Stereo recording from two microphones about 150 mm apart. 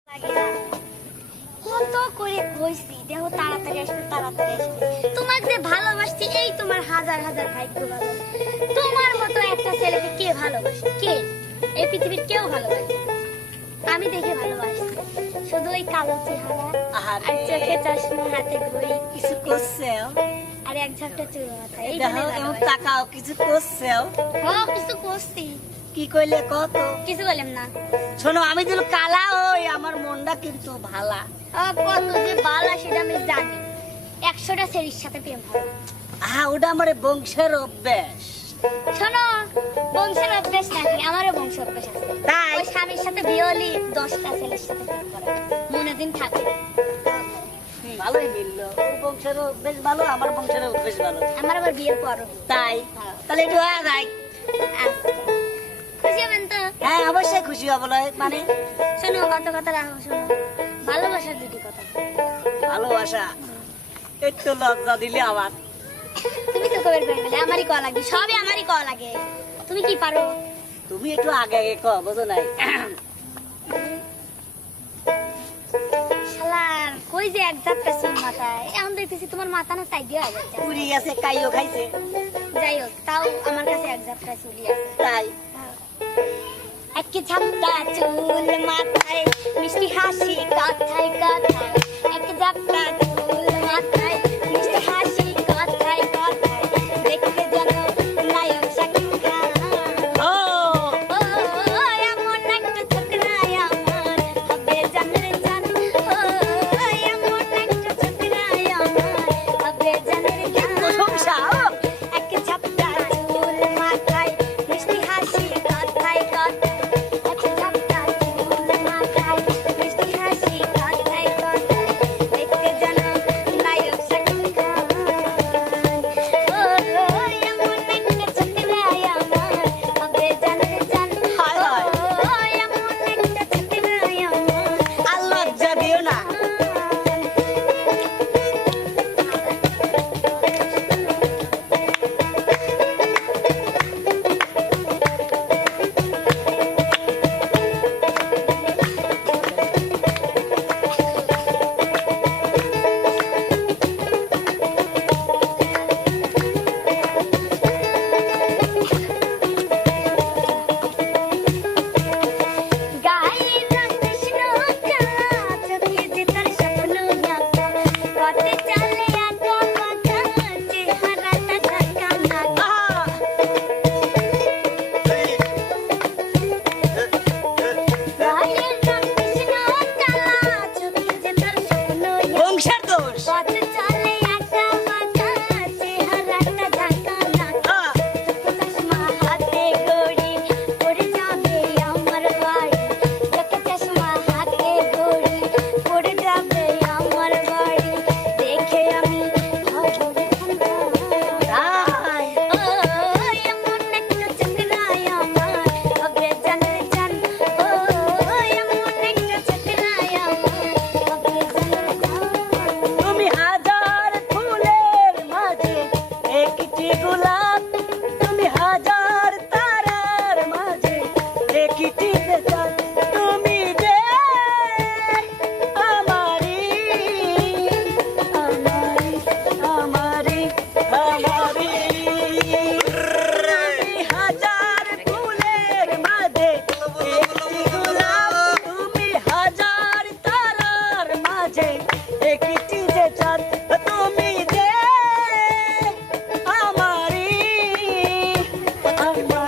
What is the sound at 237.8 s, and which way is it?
Music, centre (ahead or behind).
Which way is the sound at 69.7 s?
5° left (ahead or behind).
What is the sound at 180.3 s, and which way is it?
Music, centre (ahead or behind).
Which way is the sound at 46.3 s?
35° left (ahead or behind).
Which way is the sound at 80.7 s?
5° right (ahead or behind).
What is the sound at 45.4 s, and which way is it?
Music, 30° left (ahead or behind).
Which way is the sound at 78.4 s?
5° left (ahead or behind).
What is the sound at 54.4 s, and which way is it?
Music, 30° left (ahead or behind).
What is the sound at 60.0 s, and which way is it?
Music, 35° left (ahead or behind).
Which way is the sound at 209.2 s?
40° left (ahead or behind).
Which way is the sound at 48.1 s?
5° right (ahead or behind).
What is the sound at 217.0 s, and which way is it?
Music, 5° right (ahead or behind).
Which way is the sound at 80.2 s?
25° left (ahead or behind).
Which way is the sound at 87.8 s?
25° left (ahead or behind).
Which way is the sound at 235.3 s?
Centre (ahead or behind).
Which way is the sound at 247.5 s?
5° right (ahead or behind).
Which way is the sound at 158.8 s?
35° left (ahead or behind).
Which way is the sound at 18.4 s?
35° left (ahead or behind).